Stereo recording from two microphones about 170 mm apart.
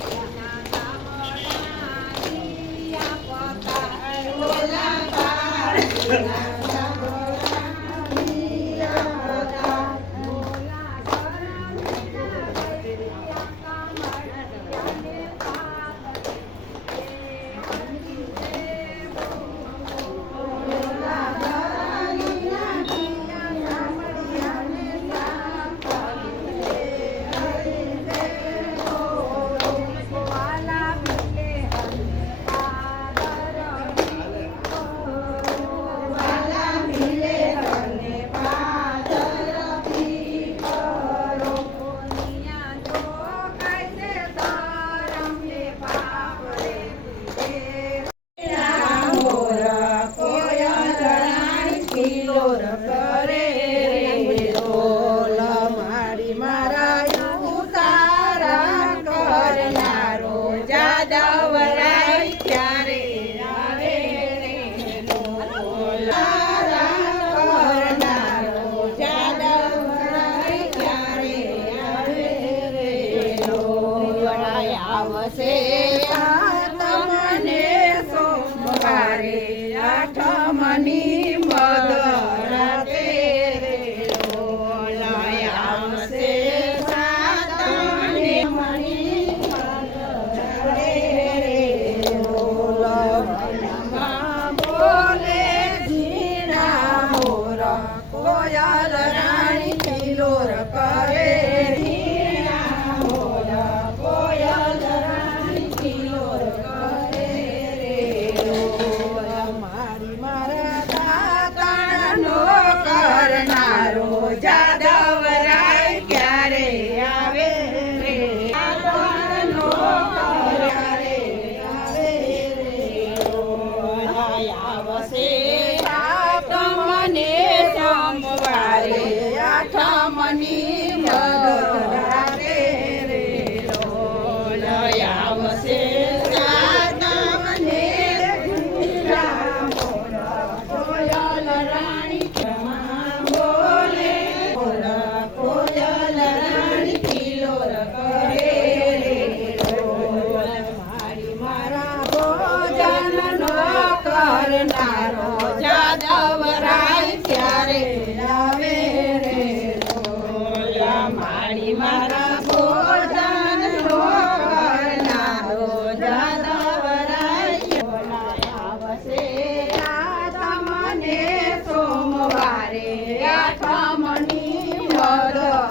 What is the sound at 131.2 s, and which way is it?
Child singing, 50° right (ahead or behind).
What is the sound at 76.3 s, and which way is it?
Carnatic music, 40° right (ahead or behind).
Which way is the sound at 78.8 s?
65° right (ahead or behind).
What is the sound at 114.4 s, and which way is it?
Female singing, 65° right (ahead or behind).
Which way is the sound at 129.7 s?
25° right (ahead or behind).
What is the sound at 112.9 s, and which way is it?
Singing, 55° right (ahead or behind).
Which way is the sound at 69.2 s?
45° left (ahead or behind).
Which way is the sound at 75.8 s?
25° right (ahead or behind).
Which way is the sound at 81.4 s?
90° right.